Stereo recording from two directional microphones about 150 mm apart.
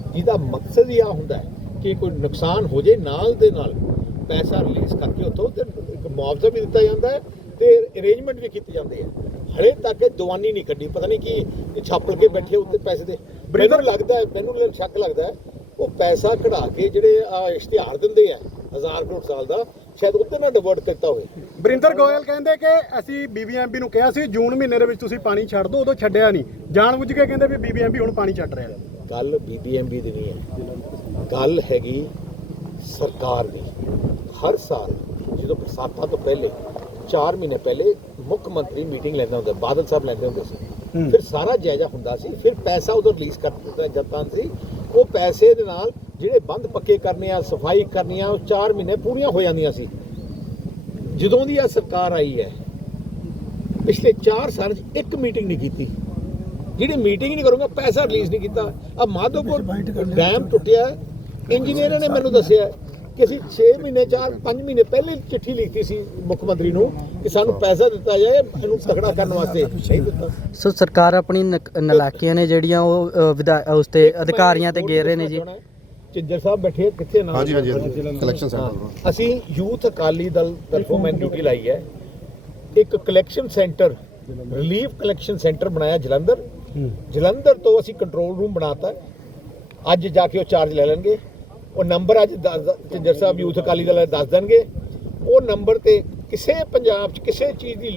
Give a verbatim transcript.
ਜਿਹਦਾ ਮਕਸਦ ਹੀ ਆ ਹੁੰਦਾ ਕਿ ਕੋਈ ਨੁਕਸਾਨ ਹੋ ਜੇ ਨਾਲ ਦੇ ਨਾਲ ਪੈਸਾ ਰਿਲੀਜ਼ ਕਰਕੇ ਉੱਥੋਂ ਤੇ ਇੱਕ ਮੁਆਵਜ਼ਾ ਵੀ ਦਿੱਤਾ ਜਾਂਦਾ ਹੈ ਤੇ ਅਰੇਂਜਮੈਂਟ ਵੀ ਕੀਤੇ ਜਾਂਦੇ ਆ। ਹਲੇ ਤੱਕ ਦਵਾਨੀ ਨਹੀਂ ਕੱਢੀ, ਪਤਾ ਨਹੀਂ ਕੀ ਛਾਪਲ ਕੇ ਬੈਠੇ ਉੱਤੇ ਪੈਸੇ ਦੇ। ਮੈਨੂੰ ਲੱਗਦਾ ਹੈ ਮੈਨੂੰ ਸ਼ੱਕ ਲੱਗਦਾ ਹੈ ਉਹ ਪੈਸਾ ਕਢਾ ਕੇ ਜਿਹੜੇ ਇਸ਼ਤਿਹਾਰ ਦਿੰਦੇ ਆ ਹਜ਼ਾਰ ਕਰੋੜ ਸਾਲ ਦਾ ਸ਼ਾਇਦ ਉੱਤੇ ਨਾ ਡਿਵਰਟ ਕੀਤਾ ਹੋਵੇ। ਬਰਿੰਦਰ ਗੋਇਲ ਕਹਿੰਦੇ ਕਿ ਅਸੀਂ ਬੀਬੀਐਮਬੀ ਨੂੰ ਕਿਹਾ ਸੀ ਜੂਨ ਮਹੀਨੇ ਦੇ ਵਿੱਚ ਤੁਸੀਂ ਪਾਣੀ ਛੱਡ ਦਿਓ, ਉਦੋਂ ਛੱਡਿਆ ਨਹੀਂ, ਜਾਣ ਬੁੱਝ ਕੇ ਕਹਿੰਦੇ ਵੀ ਬੀਬੀਐਮਬੀ ਹੁਣ ਪਾਣੀ ਛੱਡ ਰਿਹਾ। ਗੱਲ ਬੀਬੀਐਮਬੀ ਦੀ ਨਹੀਂ ਹੈ, ਗੱਲ ਹੈਗੀ ਸਰਕਾਰ ਦੀ। ਹਰ ਸਾਲ ਜਦੋਂ ਬਰਸਾਤਾਂ ਤੋਂ ਪਹਿਲੇ ਚਾਰ ਮਹੀਨੇ ਪਹਿਲੇ ਮੁੱਖ ਮੰਤਰੀ ਮੀਟਿੰਗ ਲੈਂਦਾ ਹੁੰਦਾ, ਬਾਦਲ ਸਾਹਿਬ ਲੈਂਦੇ ਹੁੰਦੇ ਸੀ, ਫਿਰ ਸਾਰਾ ਜਾਇਜ਼ਾ ਹੁੰਦਾ ਸੀ, ਫਿਰ ਪੈਸਾ ਉਦੋਂ ਰਿਲੀਜ਼ ਕਰ ਦਿੱਤਾ ਜਾਂਦਾ ਸੀ। ਉਹ ਪੈਸੇ ਦੇ ਨਾਲ ਜਿਹੜੇ ਬੰਦ ਪੱਕੇ ਕਰਨੇ ਆ, ਸਫਾਈ ਕਰਨੀਆਂ, ਉਹ ਚਾਰ ਮਹੀਨੇ ਪੂਰੀਆਂ ਹੋ ਜਾਂਦੀਆਂ ਸੀ। ਜਦੋਂ ਦੀ ਆ ਸਰਕਾਰ ਆਈ ਹੈ ਪਿਛਲੇ ਚਾਰ ਸਾਲ 'ਚ ਇੱਕ ਮੀਟਿੰਗ ਨਹੀਂ ਕੀਤੀ। ਜਿਹੜੀ ਮੀਟਿੰਗ ਨਹੀਂ ਕਰੂੰਗਾ ਪੈਸਾ ਰਿਲੀਜ਼ ਨਹੀਂ ਕੀਤਾ। ਆ ਮਾਧੋਪੁਰ ਡੈਮ ਟੁੱਟਿਆ, ਇੰਜੀਨੀਅਰਾਂ ਨੇ ਮੈਨੂੰ ਦੱਸਿਆ ਕਿ ਅਸੀਂ ਛੇ ਮਹੀਨੇ ਚਾਰ ਪੰਜ ਮਹੀਨੇ ਪਹਿਲੇ ਚਿੱਠੀ ਲਿਖੀ ਸੀ ਮੁੱਖ ਮੰਤਰੀ ਨੂੰ ਕਿ ਸਾਨੂੰ ਪੈਸਾ ਦਿੱਤਾ ਜਾਏ ਇਹਨੂੰ ਤਕੜਾ ਕਰਨ ਵਾਸਤੇ, ਨਹੀਂ ਦਿੱਤਾ। ਸੋ ਸਰਕਾਰ ਆਪਣੀ ਨਲਾਇਕੀਆਂ ਨੇ ਜਿਹੜੀਆਂ ਉਹ ਉਸ ਤੇ ਅਧਿਕਾਰੀਆਂ ਤੇ ਗੇਰ ਰਹੇ ਨੇ ਜੀ। ਚਿੰਜਰ ਸਾਹਿਬ ਬੈਠੇ ਕਿੱਥੇ ਨਾਲ? ਹਾਂਜੀ ਹਾਂਜੀ ਕਲੈਕਸ਼ਨ ਸੈਂਟਰ। ਅਸੀਂ ਯੂਥ ਅਕਾਲੀ ਦਲ ਤਰਫੋਂ ਮੈਂ ਡਿਊਟੀ ਲਾਈ ਹੈ, ਇੱਕ collection centre relief collection centre ਬਣਾਇਆ ਜਲੰਧਰ। ਜਲੰਧਰ ਤੋਂ ਅਸੀਂ ਕੰਟਰੋਲ ਰੂਮ ਬਣਾਤਾ, ਅੱਜ ਜਾ ਕੇ ਉਹ ਚਾਰਜ ਲੈ ਲੈਣਗੇ। ਉਹ ਨੰਬਰ ਅੱਜ ਚਿੰਜਰ ਸਾਹਿਬ ਯੂਥ ਅਕਾਲੀ ਦਲ ਦੱਸ ਦੇਣਗੇ। ਉਹ ਨੰਬਰ ਤੇ ਕਿਸੇ ਪੰਜਾਬ 'ਚ ਕਿਸੇ ਚੀਜ਼ ਦੀ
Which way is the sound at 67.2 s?
40° left (ahead or behind).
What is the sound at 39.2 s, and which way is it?
Speech, 30° left (ahead or behind).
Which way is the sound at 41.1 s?
35° left (ahead or behind).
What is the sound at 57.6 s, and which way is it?
Speech, 40° left (ahead or behind).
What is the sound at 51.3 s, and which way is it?
Speech, 35° left (ahead or behind).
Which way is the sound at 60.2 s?
30° left (ahead or behind).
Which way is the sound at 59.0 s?
30° left (ahead or behind).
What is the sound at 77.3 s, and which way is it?
Speech, 15° right (ahead or behind).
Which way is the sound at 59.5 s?
15° left (ahead or behind).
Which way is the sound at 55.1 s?
25° left (ahead or behind).